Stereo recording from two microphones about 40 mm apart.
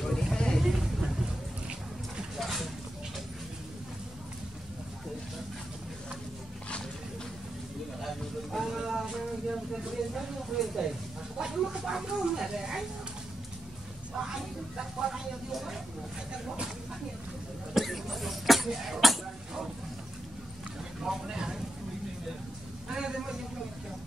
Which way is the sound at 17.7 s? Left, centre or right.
Centre.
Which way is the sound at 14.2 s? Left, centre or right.
Centre.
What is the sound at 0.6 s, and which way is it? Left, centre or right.
Vehicle, centre.